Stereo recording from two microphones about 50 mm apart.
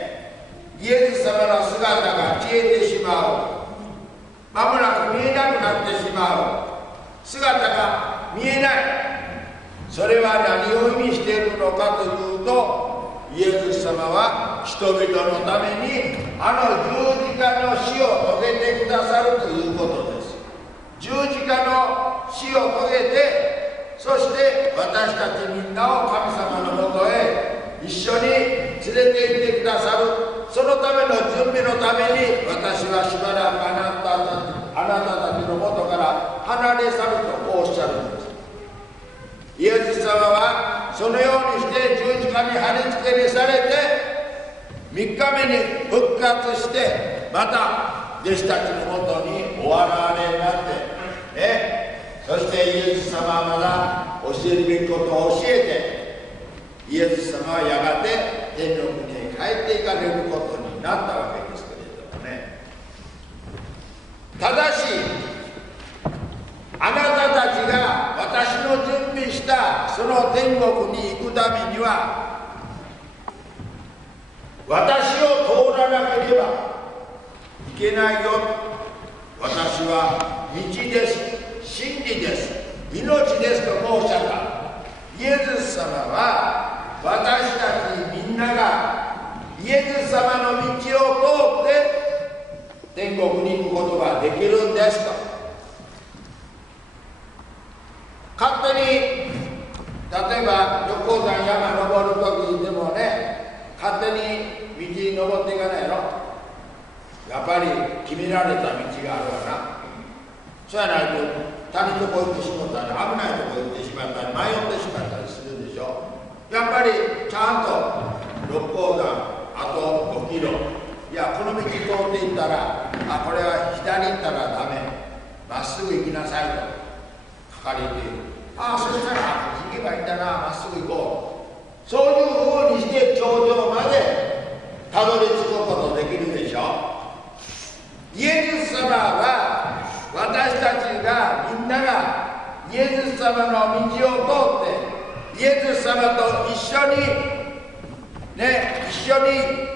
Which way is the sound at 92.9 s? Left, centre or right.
Centre.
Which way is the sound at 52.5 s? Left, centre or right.
Centre.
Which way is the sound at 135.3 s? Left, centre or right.
Centre.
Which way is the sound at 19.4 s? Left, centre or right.
Centre.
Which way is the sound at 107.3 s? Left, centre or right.
Centre.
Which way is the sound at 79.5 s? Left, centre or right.
Centre.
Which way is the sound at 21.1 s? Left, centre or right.
Centre.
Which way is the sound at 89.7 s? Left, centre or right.
Centre.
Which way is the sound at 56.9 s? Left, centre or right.
Centre.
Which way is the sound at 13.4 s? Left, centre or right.
Centre.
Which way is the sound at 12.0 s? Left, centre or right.
Centre.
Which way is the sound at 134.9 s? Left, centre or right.
Centre.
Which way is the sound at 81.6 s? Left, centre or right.
Centre.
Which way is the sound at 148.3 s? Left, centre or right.
Centre.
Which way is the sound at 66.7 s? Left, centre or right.
Centre.